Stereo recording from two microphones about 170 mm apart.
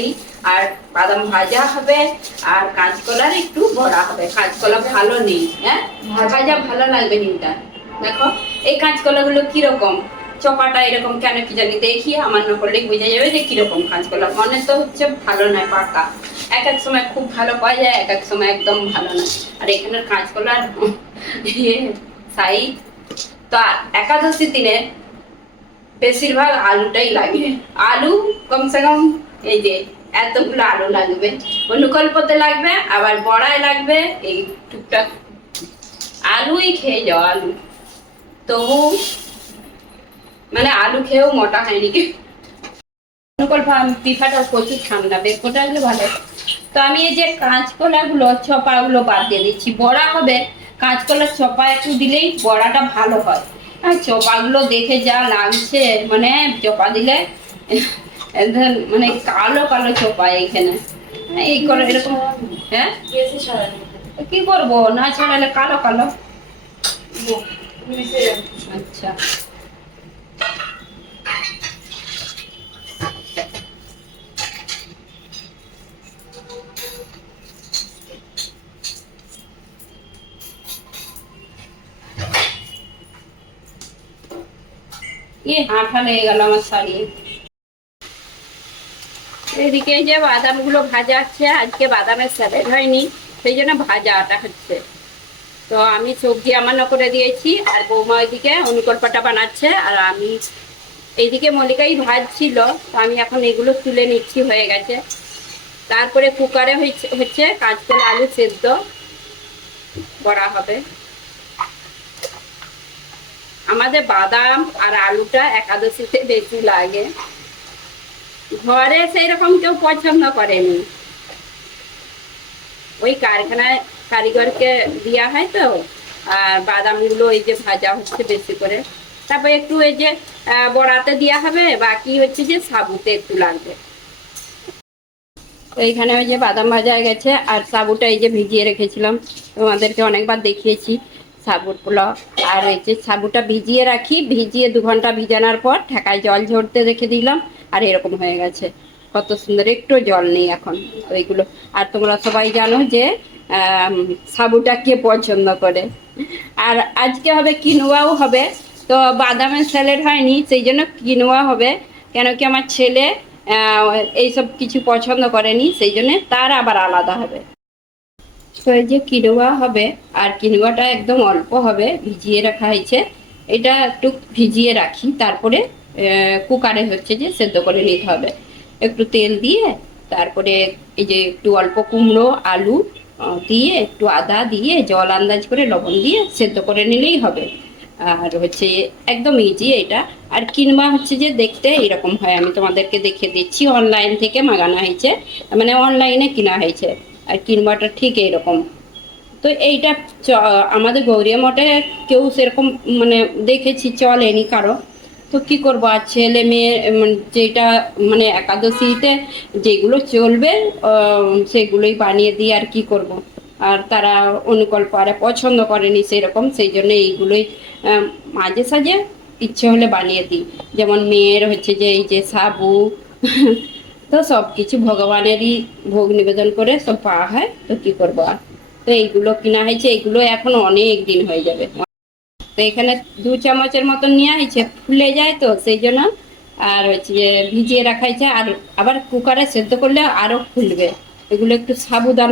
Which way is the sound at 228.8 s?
35° left (ahead or behind).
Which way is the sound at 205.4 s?
35° left (ahead or behind).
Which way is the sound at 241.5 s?
35° left (ahead or behind).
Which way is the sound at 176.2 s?
35° left (ahead or behind).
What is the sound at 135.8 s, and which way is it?
A woman's voice, 25° left (ahead or behind).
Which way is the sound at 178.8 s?
40° left (ahead or behind).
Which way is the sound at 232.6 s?
40° left (ahead or behind).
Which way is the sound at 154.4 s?
15° left (ahead or behind).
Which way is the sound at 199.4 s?
35° left (ahead or behind).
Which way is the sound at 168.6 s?
40° left (ahead or behind).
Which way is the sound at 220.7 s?
35° left (ahead or behind).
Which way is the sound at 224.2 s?
35° left (ahead or behind).